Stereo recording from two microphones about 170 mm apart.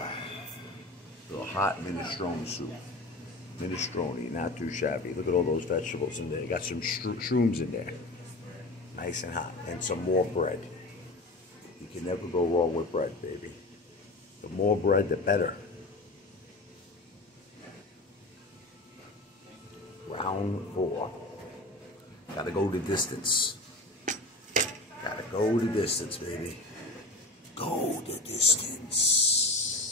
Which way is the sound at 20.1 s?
30° left (ahead or behind).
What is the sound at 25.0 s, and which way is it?
Speech, 30° left (ahead or behind).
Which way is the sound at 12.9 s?
40° left (ahead or behind).